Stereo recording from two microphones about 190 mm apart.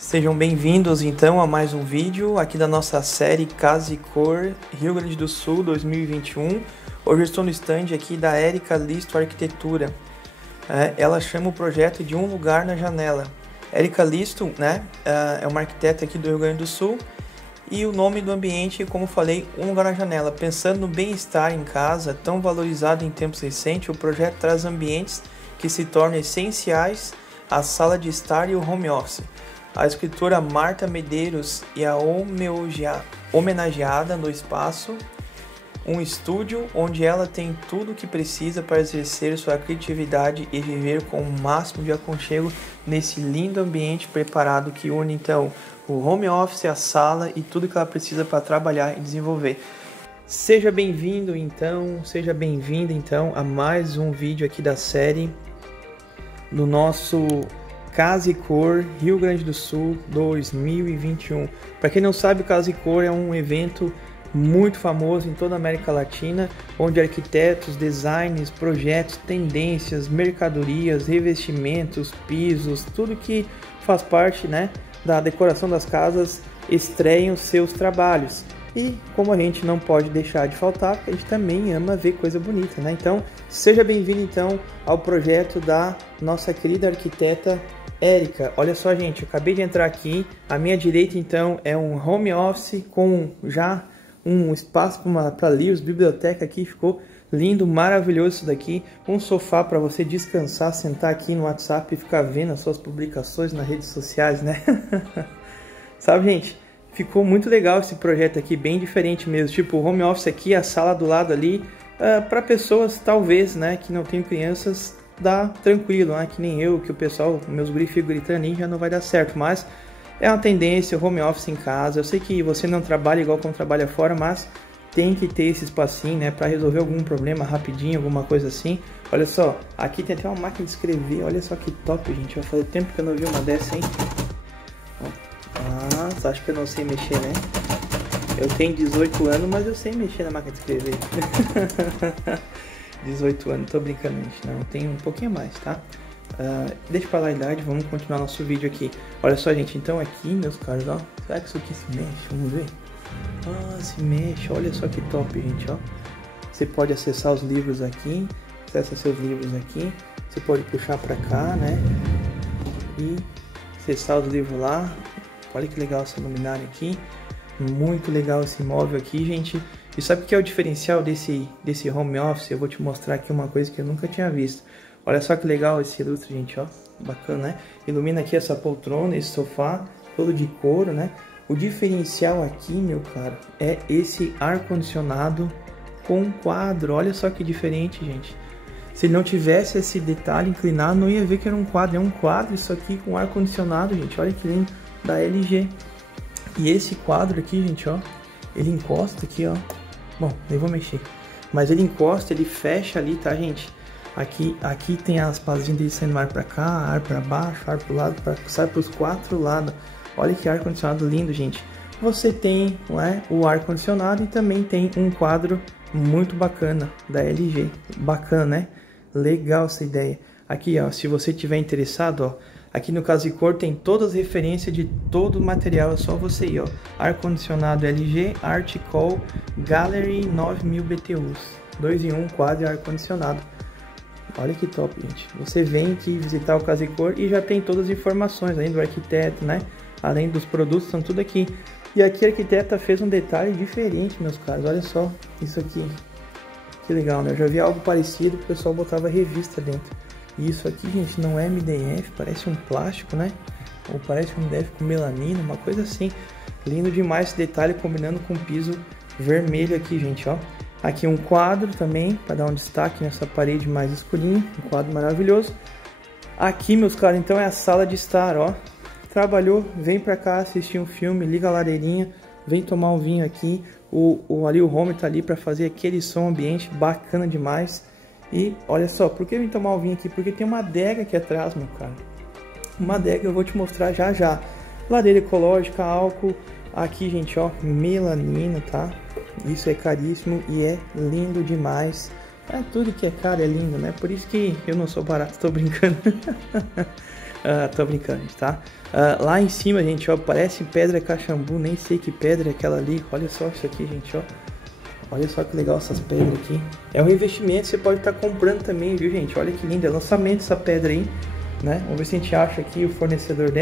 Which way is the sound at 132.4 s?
Centre (ahead or behind).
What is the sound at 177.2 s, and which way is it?
Speech, 5° right (ahead or behind).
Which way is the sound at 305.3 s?
20° left (ahead or behind).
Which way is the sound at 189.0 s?
15° right (ahead or behind).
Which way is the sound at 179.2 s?
Centre (ahead or behind).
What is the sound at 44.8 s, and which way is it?
Speech, 5° right (ahead or behind).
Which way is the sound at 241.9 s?
15° left (ahead or behind).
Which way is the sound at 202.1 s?
5° right (ahead or behind).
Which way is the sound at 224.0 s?
Centre (ahead or behind).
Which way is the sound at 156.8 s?
20° left (ahead or behind).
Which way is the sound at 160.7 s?
20° left (ahead or behind).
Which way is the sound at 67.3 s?
Centre (ahead or behind).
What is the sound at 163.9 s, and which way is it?
Speech, 5° left (ahead or behind).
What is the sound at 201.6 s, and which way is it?
Speech, 15° right (ahead or behind).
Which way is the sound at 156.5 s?
15° left (ahead or behind).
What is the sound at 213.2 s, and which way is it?
Speech, 5° left (ahead or behind).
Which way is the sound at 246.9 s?
10° left (ahead or behind).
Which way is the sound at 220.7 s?
Centre (ahead or behind).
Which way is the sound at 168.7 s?
Centre (ahead or behind).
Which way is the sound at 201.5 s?
15° right (ahead or behind).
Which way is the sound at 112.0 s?
10° left (ahead or behind).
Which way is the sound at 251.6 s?
15° left (ahead or behind).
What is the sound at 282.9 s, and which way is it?
Speech, 10° left (ahead or behind).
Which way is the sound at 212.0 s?
20° left (ahead or behind).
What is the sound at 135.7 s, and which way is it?
Speech, 10° left (ahead or behind).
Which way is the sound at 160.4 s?
Centre (ahead or behind).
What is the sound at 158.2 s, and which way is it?
Speech, 5° left (ahead or behind).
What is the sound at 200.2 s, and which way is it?
Speech, centre (ahead or behind).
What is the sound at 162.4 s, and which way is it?
Music, centre (ahead or behind).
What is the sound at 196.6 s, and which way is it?
Speech, 10° right (ahead or behind).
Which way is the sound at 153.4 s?
Centre (ahead or behind).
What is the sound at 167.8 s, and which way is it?
Speech, 20° left (ahead or behind).